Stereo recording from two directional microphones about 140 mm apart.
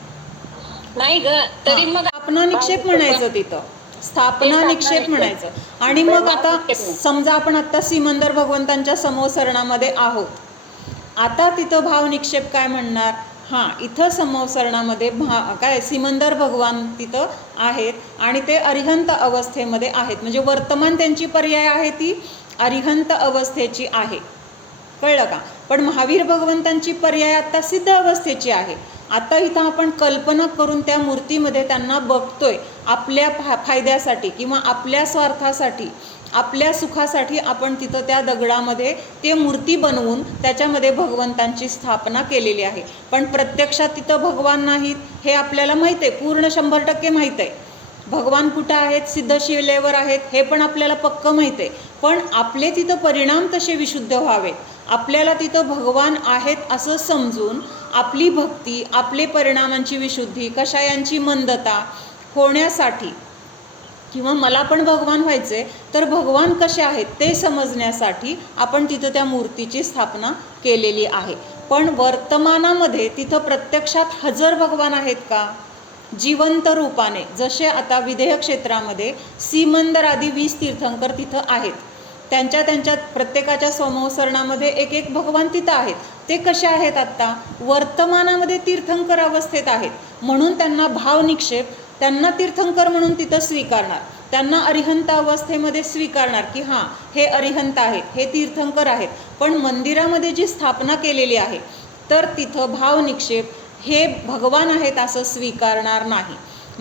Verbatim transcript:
नाही ग, तरी मग स्थापना निक्षेप म्हणायचं तिथं, स्थापना निक्षेप म्हणायचं. आणि मग आता समजा आपण आता सिमंदर भगवंतांच्या समोसरणामध्ये आहोत, आता तिथं भाव निक्षेप काय म्हणणार? हां, इथं समोसरणामध्ये भा काय सिमंदर भगवान तिथं आहेत आणि ते अरिहंत अवस्थेमध्ये आहेत, म्हणजे वर्तमान त्यांची पर्याय आहे ती अरिहंत अवस्थेची आहे, कळलं का? पण महावीर भगवंतांची पर्याय आत्ता सिद्ध अवस्थेची आहे. आता इथं आपण कल्पना करून त्या मूर्तीमध्ये त्यांना बघतोय आपल्या फा फायद्यासाठी किंवा आपल्या स्वार्थासाठी, आपल्या सुखासाठी आपण तिथं त्या दगडामध्ये ते मूर्ती बनवून त्याच्यामध्ये भगवंतांची स्थापना केलेली आहे. पण प्रत्यक्षात तिथं भगवान नाहीत हे आपल्याला माहीत आहे, पूर्ण शंभर टक्के माहीत आहे. भगवान कुठं आहेत? सिद्धशिलेवर आहेत हे पण आपल्याला पक्कं माहीत आहे. पण आपले तिथं परिणाम तसे विशुद्ध व्हावेत, आपल्याला तिथं भगवान आहेत असं समजून आपली भक्ती, आपले परिणामांची विशुद्धी, कषायांची मंदता होण्यासाठी किंवा मला पण भगवान व्हायचे तर भगवान कसे आहेत ते समजण्यासाठी आपण तिथं त्या मूर्तीची स्थापना केलेली आहे. पण वर्तमानामध्ये तिथं प्रत्यक्षात हजर भगवान आहेत का? जिवंत रूपाने, जसे आता विदेह क्षेत्रामध्ये सिमंदर आदी वीस तीर्थंकर तिथं आहेत, त्यांच्या त्यांच्या प्रत्येकाच्या समोसरणामध्ये एक एक भगवान तिथं आहेत. ते कसे आहेत? आत्ता वर्तमानामध्ये तीर्थंकर अवस्थेत आहेत, म्हणून त्यांना भाव निक्षेप, त्यांना तीर्थंकर म्हणून तिथं स्वीकारणार, त्यांना अरिहंत अवस्थेमध्ये स्वीकारणार की हां हे अरिहंत आहेत, हे तीर्थंकर आहेत. पण मंदिरामध्ये जी स्थापना केलेली आहे तर तिथं भाव निक्षेप हे भगवान आहेत असं स्वीकारणार नाही.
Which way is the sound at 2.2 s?
40° left (ahead or behind).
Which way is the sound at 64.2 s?
45° left (ahead or behind).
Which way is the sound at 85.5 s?
40° left (ahead or behind).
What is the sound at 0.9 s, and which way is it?
A woman's voice, 40° right (ahead or behind).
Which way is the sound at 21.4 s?
40° left (ahead or behind).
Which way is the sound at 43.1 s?
45° left (ahead or behind).